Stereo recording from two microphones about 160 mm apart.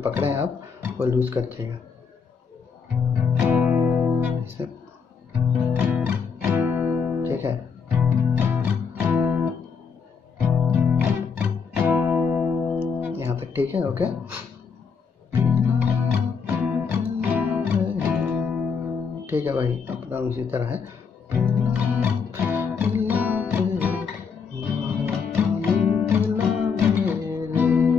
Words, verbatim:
पकड़ें आप वो लूज कर देगा। ठीक है, यहाँ तक ठीक है। ओके, ठीक है भाई, अपना उसी तरह है।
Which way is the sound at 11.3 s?
10° right (ahead or behind).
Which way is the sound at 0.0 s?
15° right (ahead or behind).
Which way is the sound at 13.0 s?
10° right (ahead or behind).